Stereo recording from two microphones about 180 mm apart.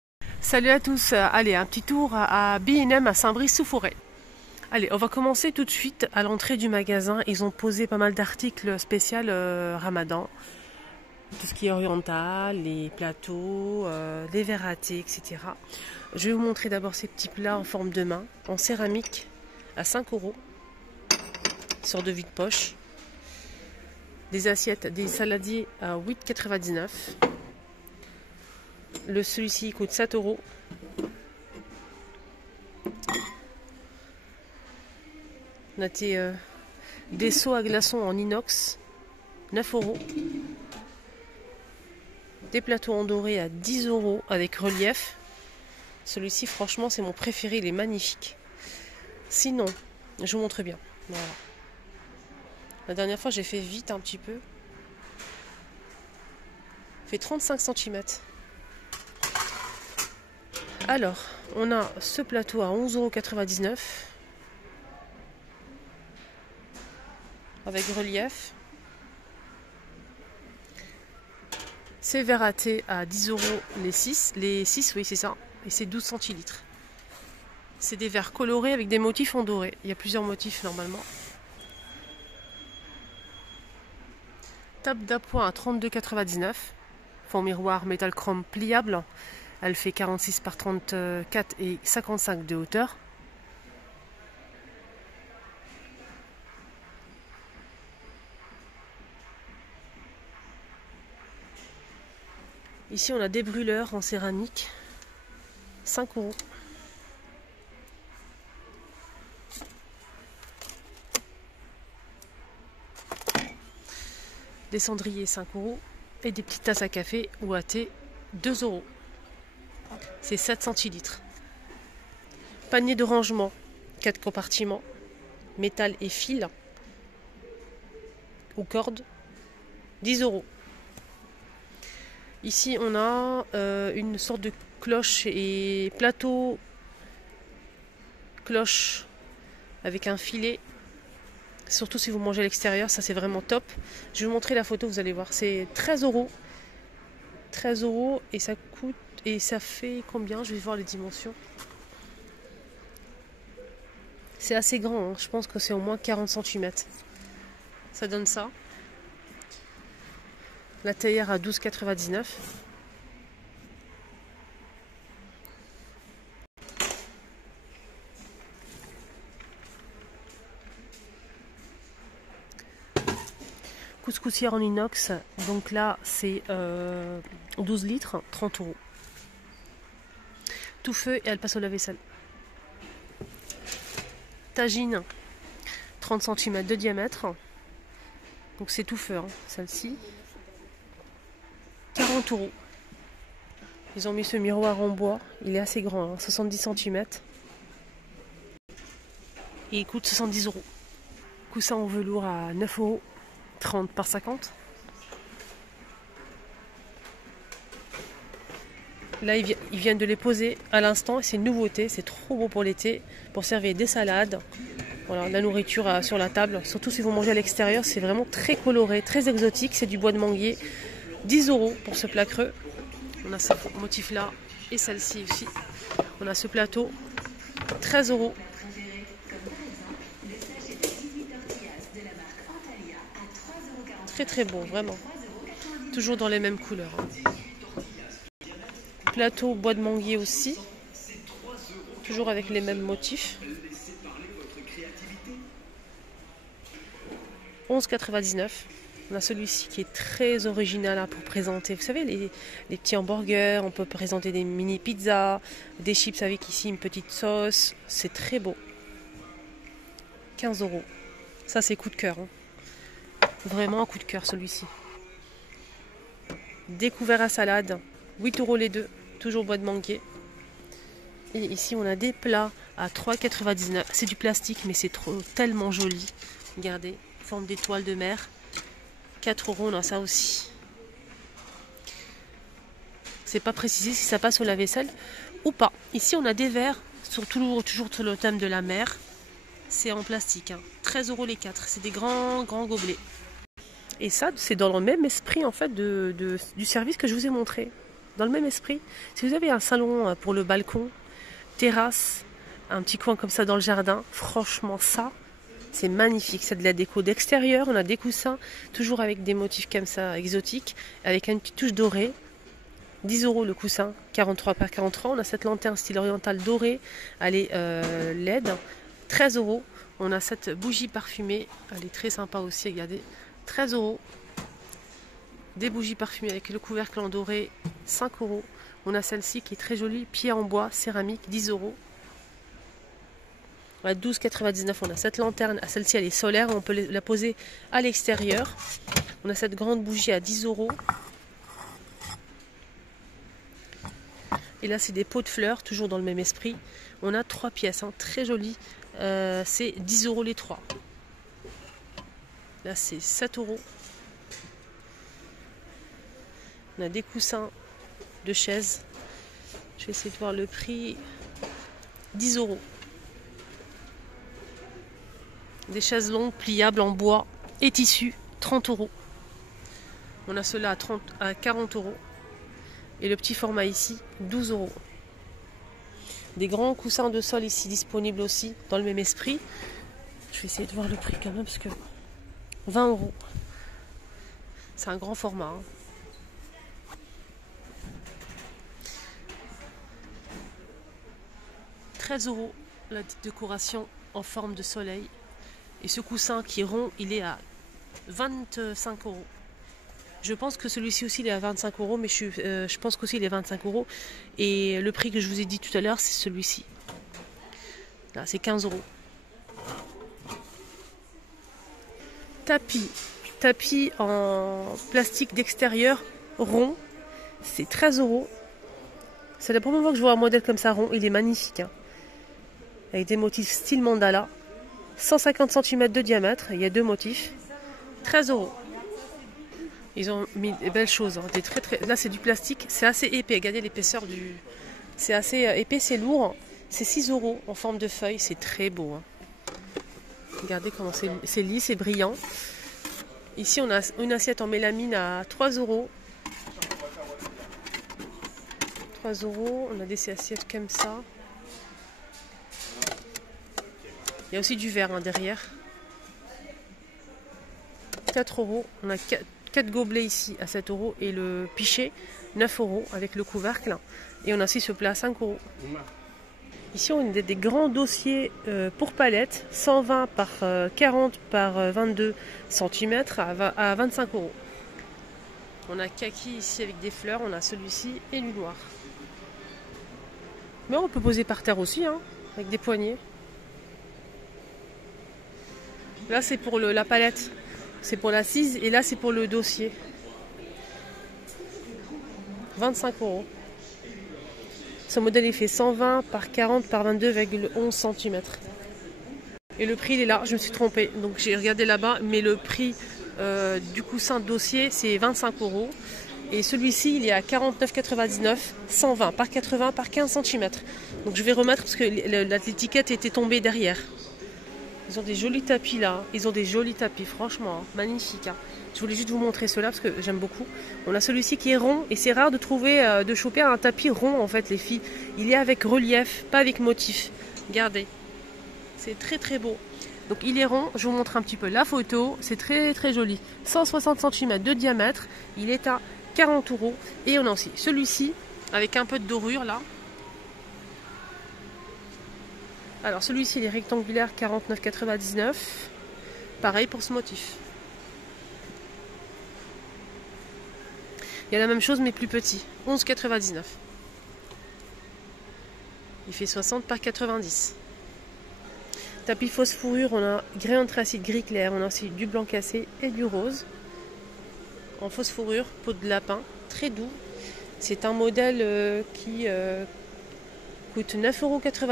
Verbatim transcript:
Salut à tous, allez un petit tour à B and M à Saint-Brice-sous-Forêt. Allez, on va commencer tout de suite à l'entrée du magasin. Ils ont posé pas mal d'articles spéciaux euh, Ramadan. Tout ce qui est oriental, les plateaux, euh, les verres à thé, et cetera. Je vais vous montrer d'abord ces petits plats en forme de main, en céramique, à cinq euros. Sorte de vide-poche. Des assiettes, des saladiers à huit euros quatre-vingt-dix-neuf. Le celui-ci coûte sept euros. On a des, euh, des seaux à glaçons en inox, neuf euros. Des plateaux en doré à dix euros avec relief. Celui-ci, franchement, c'est mon préféré, il est magnifique. Sinon, je vous montre bien. Voilà. La dernière fois, j'ai fait vite un petit peu. Il fait trente-cinq centimètres. Alors, on a ce plateau à onze euros quatre-vingt-dix-neuf. Avec relief. Ces verres à thé à dix euros les six. Les six, oui, c'est ça. Et c'est douze centilitres. C'est des verres colorés avec des motifs en doré. Il y a plusieurs motifs normalement. Table d'appoint à trente-deux euros quatre-vingt-dix-neuf. Fond miroir métal chrome pliable. Elle fait quarante-six par trente-quatre et cinquante-cinq de hauteur. Ici, on a des brûleurs en céramique, cinq euros. Des cendriers, cinq euros. Et des petites tasses à café ou à thé, deux euros. C'est sept centilitres. Panier de rangement, quatre compartiments, métal et fil, ou corde, dix euros. Ici, on a euh, une sorte de cloche et plateau cloche avec un filet. Surtout si vous mangez à l'extérieur, ça c'est vraiment top. Je vais vous montrer la photo, vous allez voir. C'est treize euros. treize euros et ça coûte. Et ça fait combien? Je vais voir les dimensions. C'est assez grand, hein. Je pense que c'est au moins quarante centimètres. Ça donne ça. La théière à douze euros quatre-vingt-dix-neuf. Couscoussière en inox. Donc là, c'est euh, douze litres, trente euros. Tout feu et elle passe au lave-vaisselle. Tagine, trente centimètres de diamètre. Donc c'est tout feu, hein, celle-ci. quarante euros. Ils ont mis ce miroir en bois. Il est assez grand, hein, soixante-dix centimètres. Et il coûte soixante-dix euros. Coussin en velours à neuf euros. trente par cinquante. Là, ils viennent de les poser à l'instant. C'est une nouveauté. C'est trop beau pour l'été. Pour servir des salades. Voilà, la nourriture sur la table. Surtout si vous mangez à l'extérieur. C'est vraiment très coloré, très exotique. C'est du bois de manguier. dix euros pour ce plat creux. On a ce motif-là et celle-ci aussi. On a ce plateau. treize euros. Très très beau, vraiment. Toujours dans les mêmes couleurs. Plateau bois de manguier aussi. Toujours avec les mêmes motifs. onze euros quatre-vingt-dix-neuf. On a celui-ci qui est très original hein, pour présenter. Vous savez, les, les petits hamburgers. On peut présenter des mini pizzas. Des chips avec ici une petite sauce. C'est très beau. quinze euros. Ça, c'est coup de cœur. Hein. Vraiment un coup de cœur celui-ci. Des couverts à salade, huit euros les deux, toujours bois de manguier. Et ici on a des plats à trois euros quatre-vingt-dix-neuf. C'est du plastique mais c'est trop tellement joli. Regardez, forme d'étoile de mer. quatre euros, on a ça aussi. C'est pas précisé si ça passe au lave-vaisselle ou pas. Ici on a des verres, sur toujours, toujours sur le thème de la mer. C'est en plastique, hein. treize euros les quatre. C'est des grands, grands gobelets. Et ça, c'est dans le même esprit en fait de, de, du service que je vous ai montré. Dans le même esprit. Si vous avez un salon pour le balcon, terrasse, un petit coin comme ça dans le jardin, franchement ça, c'est magnifique. C'est de la déco d'extérieur. On a des coussins, toujours avec des motifs comme ça, exotiques, avec une petite touche dorée. dix euros le coussin, quarante-trois par quarante-trois. On a cette lanterne style oriental dorée, elle est euh, L E D, treize euros. On a cette bougie parfumée, elle est très sympa aussi, regardez, treize euros. Des bougies parfumées avec le couvercle en doré, cinq euros. On a celle-ci qui est très jolie, pied en bois, céramique, dix euros. À douze quatre-vingt-dix-neuf, on a cette lanterne, celle-ci elle est solaire, on peut la poser à l'extérieur. On a cette grande bougie à dix euros. Et là c'est des pots de fleurs, toujours dans le même esprit. On a trois pièces, hein, très jolies, euh, c'est dix euros les trois. Là c'est sept euros. On a des coussins de chaises. Je vais essayer de voir le prix. dix euros. Des chaises longues pliables en bois et tissu. trente euros. On a ceux-là à, trente, à quarante euros. Et le petit format ici, douze euros. Des grands coussins de sol ici disponibles aussi dans le même esprit. Je vais essayer de voir le prix quand même parce que vingt euros. C'est un grand format. Hein. treize euros la petite décoration en forme de soleil. Et ce coussin qui est rond, il est à vingt-cinq euros. Je pense que celui-ci aussi il est à vingt-cinq euros, mais je, suis, euh, je pense qu'aussi il est vingt-cinq euros. Et le prix que je vous ai dit tout à l'heure, c'est celui-ci. Là, c'est quinze euros. Tapis. Tapis en plastique d'extérieur rond. C'est treize euros. C'est la première fois que je vois un modèle comme ça rond. Il est magnifique. Hein. Avec des motifs style mandala. cent cinquante centimètres de diamètre. Il y a deux motifs. treize euros. Ils ont mis des belles choses. Hein. Des très, très... Là, c'est du plastique. C'est assez épais. Regardez l'épaisseur du... C'est assez épais, c'est lourd. C'est six euros en forme de feuille. C'est très beau. Hein. Regardez comment c'est lisse et brillant. Ici, on a une assiette en mélamine à trois euros. trois euros. On a des assiettes comme ça. Il y a aussi du verre hein, derrière. quatre euros. On a quatre gobelets ici à sept euros. Et le pichet, neuf euros avec le couvercle. Et on a aussi ce plat à cinq euros. Ici, on a des grands dossiers euh, pour palettes. cent vingt par quarante par vingt-deux centimètres à vingt-cinq euros. On a kaki ici avec des fleurs. On a celui-ci et lui noir. Mais on peut poser par terre aussi, hein, avec des poignées. Là, c'est pour le, la palette. C'est pour l'assise. Et là, c'est pour le dossier. vingt-cinq euros. Ce modèle est fait cent vingt par quarante par vingt-deux virgule onze centimètres. Et le prix, il est là. Je me suis trompée. Donc, j'ai regardé là-bas. Mais le prix euh, du coussin de dossier, c'est vingt-cinq euros. Et celui-ci, il est à quarante-neuf quatre-vingt-dix-neuf, cent vingt par quatre-vingts par quinze centimètres. Donc, je vais remettre parce que l'étiquette était tombée derrière. Ils ont des jolis tapis là. Ils ont des jolis tapis, franchement. Hein, magnifique. Hein. Je voulais juste vous montrer cela parce que j'aime beaucoup. On a celui-ci qui est rond et c'est rare de trouver, euh, de choper un tapis rond en fait, les filles. Il est avec relief, pas avec motif. Regardez. C'est très très beau. Donc il est rond. Je vous montre un petit peu la photo. C'est très très joli. cent soixante centimètres de diamètre. Il est à quarante euros. Et on a aussi celui-ci avec un peu de dorure là. Alors celui-ci il est rectangulaire, quarante-neuf quatre-vingt-dix-neuf. Pareil pour ce motif. Il y a la même chose mais plus petit, onze quatre-vingt-dix-neuf. Il fait soixante par quatre-vingt-dix. Tapis fausse fourrure, on a grès anthracite gris clair, on a aussi du blanc cassé et du rose. En fausse fourrure, peau de lapin, très doux. C'est un modèle euh, qui euh, coûte neuf euros quatre-vingt-dix.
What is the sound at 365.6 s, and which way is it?
Speech, 10° left (ahead or behind).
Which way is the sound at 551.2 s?
10° left (ahead or behind).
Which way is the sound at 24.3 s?
15° left (ahead or behind).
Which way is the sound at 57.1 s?
10° left (ahead or behind).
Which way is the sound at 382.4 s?
25° left (ahead or behind).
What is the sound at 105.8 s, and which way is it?
Speech, 10° left (ahead or behind).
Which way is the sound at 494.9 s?
20° left (ahead or behind).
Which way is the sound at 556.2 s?
10° left (ahead or behind).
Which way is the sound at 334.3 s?
15° left (ahead or behind).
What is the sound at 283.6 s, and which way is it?
Speech, centre (ahead or behind).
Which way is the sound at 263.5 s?
Centre (ahead or behind).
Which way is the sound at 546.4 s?
15° left (ahead or behind).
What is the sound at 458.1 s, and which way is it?
Speech, 25° left (ahead or behind).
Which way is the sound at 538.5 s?
10° left (ahead or behind).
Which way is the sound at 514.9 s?
5° left (ahead or behind).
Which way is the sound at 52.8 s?
5° left (ahead or behind).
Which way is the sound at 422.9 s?
15° left (ahead or behind).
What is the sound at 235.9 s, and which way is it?
Speech, 5° right (ahead or behind).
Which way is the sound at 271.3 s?
15° left (ahead or behind).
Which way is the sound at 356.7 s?
10° left (ahead or behind).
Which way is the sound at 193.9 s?
15° left (ahead or behind).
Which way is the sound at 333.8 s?
30° left (ahead or behind).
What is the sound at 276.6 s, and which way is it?
Speech, 5° right (ahead or behind).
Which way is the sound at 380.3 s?
30° left (ahead or behind).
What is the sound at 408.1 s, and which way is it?
Speech, centre (ahead or behind).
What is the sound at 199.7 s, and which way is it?
Speech, 5° left (ahead or behind).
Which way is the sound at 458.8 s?
10° left (ahead or behind).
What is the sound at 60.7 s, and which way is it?
Speech, 10° left (ahead or behind).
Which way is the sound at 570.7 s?
10° left (ahead or behind).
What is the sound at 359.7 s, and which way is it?
Speech, centre (ahead or behind).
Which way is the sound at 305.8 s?
15° left (ahead or behind).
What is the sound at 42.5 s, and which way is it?
A woman's voice, 15° left (ahead or behind).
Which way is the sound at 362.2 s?
Centre (ahead or behind).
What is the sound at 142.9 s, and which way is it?
Speech, 5° left (ahead or behind).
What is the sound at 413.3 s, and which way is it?
Speech, 15° left (ahead or behind).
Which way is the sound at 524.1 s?
15° left (ahead or behind).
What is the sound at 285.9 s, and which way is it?
Speech, 5° left (ahead or behind).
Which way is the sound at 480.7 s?
25° left (ahead or behind).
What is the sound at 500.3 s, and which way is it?
Speech, 15° left (ahead or behind).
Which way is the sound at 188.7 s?
15° left (ahead or behind).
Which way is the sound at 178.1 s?
5° left (ahead or behind).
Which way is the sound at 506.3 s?
20° left (ahead or behind).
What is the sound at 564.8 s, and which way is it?
Speech, 10° left (ahead or behind).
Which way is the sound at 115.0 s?
10° left (ahead or behind).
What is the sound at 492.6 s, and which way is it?
Speech, 15° left (ahead or behind).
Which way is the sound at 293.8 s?
10° left (ahead or behind).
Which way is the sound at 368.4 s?
Centre (ahead or behind).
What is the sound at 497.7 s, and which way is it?
Speech, 30° left (ahead or behind).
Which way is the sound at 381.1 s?
30° left (ahead or behind).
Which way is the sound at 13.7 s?
20° left (ahead or behind).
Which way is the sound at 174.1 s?
20° left (ahead or behind).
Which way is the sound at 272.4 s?
Centre (ahead or behind).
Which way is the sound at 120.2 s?
5° left (ahead or behind).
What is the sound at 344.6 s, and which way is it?
Speech, 15° left (ahead or behind).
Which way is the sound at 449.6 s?
10° left (ahead or behind).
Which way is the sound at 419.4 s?
20° left (ahead or behind).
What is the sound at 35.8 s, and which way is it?
A woman's voice, 15° left (ahead or behind).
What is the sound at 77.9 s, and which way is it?
Speech, 5° left (ahead or behind).